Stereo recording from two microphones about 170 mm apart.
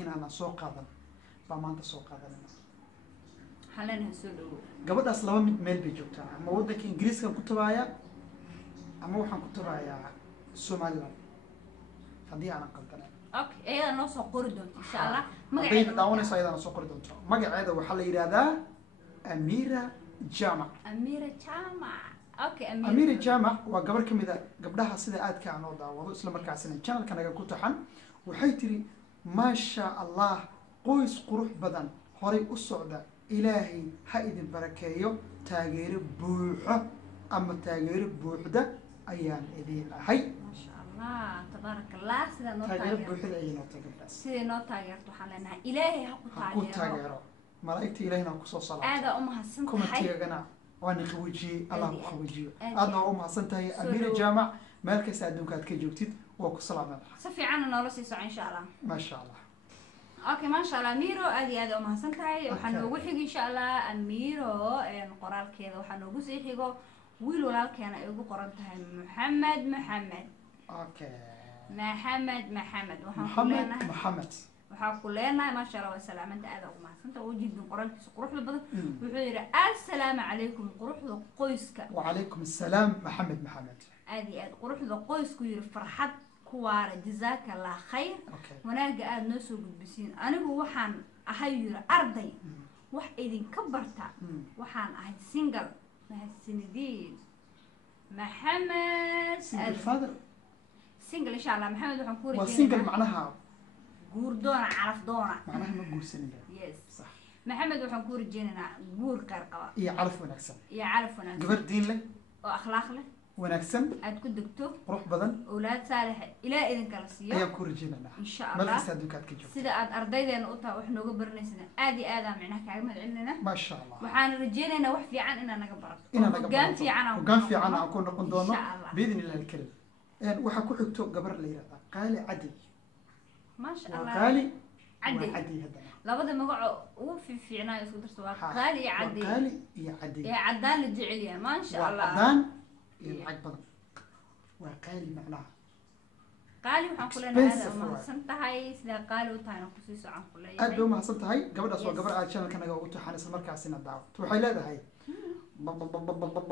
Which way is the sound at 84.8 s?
10° right (ahead or behind).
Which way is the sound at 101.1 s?
10° right (ahead or behind).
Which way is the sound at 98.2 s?
10° right (ahead or behind).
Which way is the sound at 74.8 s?
10° right (ahead or behind).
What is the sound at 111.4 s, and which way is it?
A woman's voice, 10° left (ahead or behind).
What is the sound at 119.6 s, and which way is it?
A woman's voice, 10° right (ahead or behind).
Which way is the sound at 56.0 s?
10° left (ahead or behind).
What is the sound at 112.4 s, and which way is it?
A woman's voice, 10° right (ahead or behind).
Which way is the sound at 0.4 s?
5° left (ahead or behind).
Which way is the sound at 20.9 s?
15° right (ahead or behind).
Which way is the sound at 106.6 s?
10° right (ahead or behind).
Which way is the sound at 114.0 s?
10° right (ahead or behind).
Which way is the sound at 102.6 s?
10° left (ahead or behind).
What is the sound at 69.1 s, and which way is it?
Speech, 10° right (ahead or behind).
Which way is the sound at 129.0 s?
10° left (ahead or behind).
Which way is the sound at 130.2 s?
10° left (ahead or behind).